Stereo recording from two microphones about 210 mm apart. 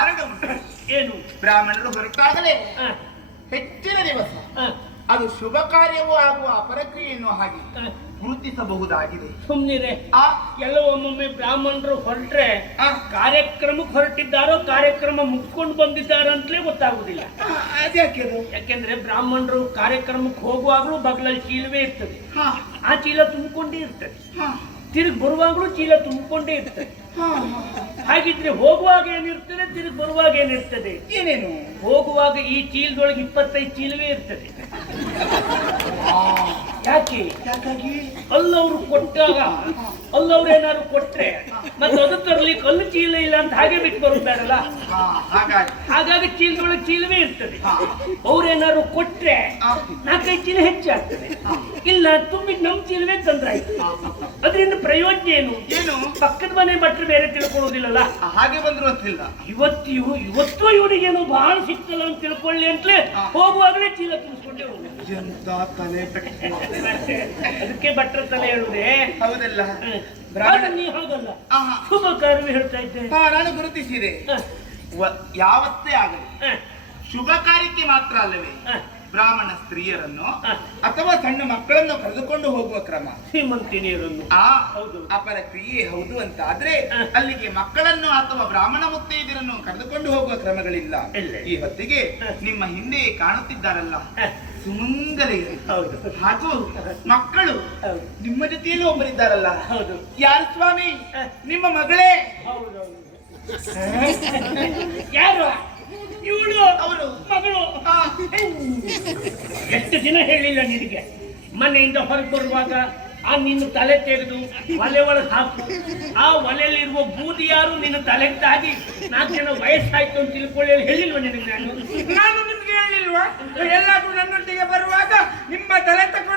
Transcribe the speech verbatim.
ಏನು ಬ್ರಾಹ್ಮಣರು ಹೊರಟಾಗಲೇ ಹೆಚ್ಚಿನ ದಿವಸ ಅದು ಶುಭ ಕಾರ್ಯವೂ ಆಗುವ ಅಪರಕ್ರಿಯೆಯನ್ನು ಹಾಗೆ ಗುರುತಿಸಬಹುದಾಗಿದೆ. ಸುಮ್ಮನಿದೆ. ಆ ಕೆಲವೊಮ್ಮೊಮ್ಮೆ ಬ್ರಾಹ್ಮಣರು ಹೊರಟ್ರೆ ಕಾರ್ಯಕ್ರಮಕ್ಕೆ ಹೊರಟಿದ್ದಾರೋ ಕಾರ್ಯಕ್ರಮ ಮುಗಿಸ್ಕೊಂಡು ಬಂದಿದ್ದಾರಂತಲೇ ಗೊತ್ತಾಗುದಿಲ್ಲ. ಅದ್ಯಾಕೆ? ಯಾಕೆಂದ್ರೆ ಬ್ರಾಹ್ಮಣರು ಕಾರ್ಯಕ್ರಮಕ್ಕೆ ಹೋಗುವಾಗಲೂ ಬಗಲಲ್ಲಿ ಚೀಲವೇ ಇರ್ತದೆ, ಆ ಚೀಲ ತುಂಬಿಕೊಂಡೇ ಇರ್ತದೆ, ತಿರುಗಿ ಬರುವಾಗಲೂ ಚೀಲ ತುಂಬಿಕೊಂಡೇ ಇರ್ತದೆ. ಹಾಗಿದ್ರೆ ಹೋಗುವಾಗ ಏನಿರ್ತದೆ, ತಿರುಗಿ ಬರುವಾಗ ಏನಿರ್ತದೆ? ಏನೇನು? ಹೋಗುವಾಗ ಈ ಚೀಲದೊಳಗೆ ಇಪ್ಪತ್ತೈದು ಚೀಲವೇ ಇರ್ತದೆ. ಯಾಕೆ? ಯಾಕಾಗಿ ಅಲ್ಲವರು ಕೊಟ್ಟಾಗ ಅಲ್ಲವ್ರು ಏನಾದ್ರು ಕೊಟ್ರೆ ಮತ್ತೆ ಅದು ತರ್ಲಿಕ್ಕೆ ಅಲ್ಲಿ ಚೀಲ ಇಲ್ಲ ಅಂತ ಹಾಗೆ ಬಿಟ್ಟು ಬರುತ್ತಾರಲ್ಲ, ಹಾಗಾಗಿ ಚೀಲದೊಳಗೆ ಚೀಲವೇ ಇರ್ತದೆ. ಅವ್ರೇನಾದ್ರು ಕೊಟ್ರೆ ನಾಲ್ಕೈದು ಚೀಲ ಹೆಚ್ಚಾಗ್ತದೆ, ಇಲ್ಲ ತುಂಬಿ ನಮ್ ಚೀಲವೇ ತಂದ್ರಾಯ್ತು. ಅದರಿಂದ ಪ್ರಯೋಜನ ಏನು? ಏನು? ಪಕ್ಕದ ಮನೆ ಭಟ್ರು ಬೇರೆ ತಿಳ್ಕೊಳ್ಳೋದಿಲ್ಲಲ್ಲ, ಹಾಗೆ ಬಂದ್ರು ಅಂತಿಲ್ಲ. ಇವತ್ತು ಇವು ಇವತ್ತು ಇವರಿಗೇನು ಬಹಳ ಸಿಕ್ತಲ್ಲ ಅಂತ ತಿಳ್ಕೊಳ್ಳಿ ಅಂತಲೇ ಹೋಗುವಾಗಲೇ ಚೀಲ ತುಂಬಿಸ್ಕೊಂಡೇ ಹೋಗ. ಅದಕ್ಕೆ ಭಟ್ರ ತಲೆ ಹೇಳುದೇ. ಹೌದಲ್ಲ, ನೀ ಹೋಗಲ್ಲ. ಶುಭ ಕಾರ್ಯ ಹೇಳ್ತಾ ಇದ್ದೆ. ನಾನು ಗುರುತಿಸಿದೆ. ಯಾವತ್ತೇ ಆಗಲಿ ಶುಭ ಕಾರ್ಯಕ್ಕೆ ಮಾತ್ರ ಅಲ್ಲವೇ ಬ್ರಾಹ್ಮಣ ಸ್ತ್ರೀಯರನ್ನು ಅಥವಾ ಸಣ್ಣ ಮಕ್ಕಳನ್ನು ಕರೆದುಕೊಂಡು ಹೋಗುವ ಕ್ರಮ, ಶ್ರೀಮಂತಿನಿಯರನ್ನು ಆ ಅಪರ ಕ್ರಿಯೆ ಹೌದು ಅಂತ ಆದ್ರೆ ಅಲ್ಲಿಗೆ ಮಕ್ಕಳನ್ನು ಅಥವಾ ಬ್ರಾಹ್ಮಣ ಮುತ್ತೈದರನ್ನು ಕರೆದುಕೊಂಡು ಹೋಗುವ ಕ್ರಮಗಳಿಲ್ಲ. ಈ ಹೊತ್ತಿಗೆ ನಿಮ್ಮ ಹಿಂದೆ ಕಾಣುತ್ತಿದ್ದಾರಲ್ಲ ಸುಮಂಗಲೆಯರು, ಹಾಗೂ ಮಕ್ಕಳು ನಿಮ್ಮ ಜೊತೆಯಲ್ಲಿ ಒಬ್ಬರಿದ್ದಾರಲ್ಲ, ಯಾರು ಸ್ವಾಮಿ? ನಿಮ್ಮ ಮಗಳೇ. ಯಾರು? ಇವಳು ಅವರು ಮಗಳು. ಎಷ್ಟು ದಿನ ಹೇಳಿಲ್ಲ ನಿನಗೆ? ಮನೆಯಿಂದ ಹೊರಗೆ ಬರುವಾಗ ಆ ನಿನ್ನ ತಲೆ ತೆಗೆದು ಒಲೆ ಒಳಗೆ ಹಾಕು. ಆ ಒಲೆಯಲ್ಲಿರುವ ಬೂದಿ ಯಾರು ನಿನ್ನ ತಲೆಗೆ ತಾಗಿ ನಾಲ್ಕು ಜನ ವಯಸ್ಸಾಯ್ತು ಅಂತ ತಿಳ್ಕೊಳ್ಳಿ ಹೇಳಿಲ್ವ ನಿನಗೆ? ನಾನು ನಾನು ನಿಮ್ಗೆ ಹೇಳಿಲ್ವಾ? ಎಲ್ಲಾದ್ರೂ ನನ್ನೊಟ್ಟಿಗೆ ಬರುವಾಗ ನಿಮ್ಮ ತಲೆ ತಗೊಂಡು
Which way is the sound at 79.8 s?
60° left (ahead or behind).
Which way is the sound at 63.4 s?
60° left (ahead or behind).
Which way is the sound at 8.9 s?
60° left (ahead or behind).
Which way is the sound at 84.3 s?
60° left (ahead or behind).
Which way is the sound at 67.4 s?
55° left (ahead or behind).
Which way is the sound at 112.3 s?
40° left (ahead or behind).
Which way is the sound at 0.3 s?
55° left (ahead or behind).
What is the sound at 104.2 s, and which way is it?
A woman's voice, 40° left (ahead or behind).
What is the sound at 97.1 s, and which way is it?
A man's voice, 60° left (ahead or behind).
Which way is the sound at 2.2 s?
60° left (ahead or behind).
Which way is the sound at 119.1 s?
45° left (ahead or behind).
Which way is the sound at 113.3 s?
60° left (ahead or behind).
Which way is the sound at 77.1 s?
60° left (ahead or behind).